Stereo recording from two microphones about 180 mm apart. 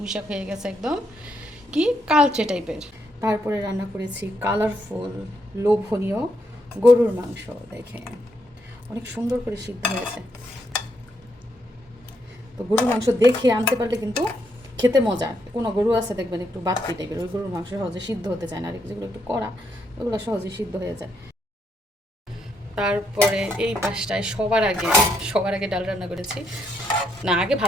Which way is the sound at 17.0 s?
20° right (ahead or behind).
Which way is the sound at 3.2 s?
15° right (ahead or behind).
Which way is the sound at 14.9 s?
20° right (ahead or behind).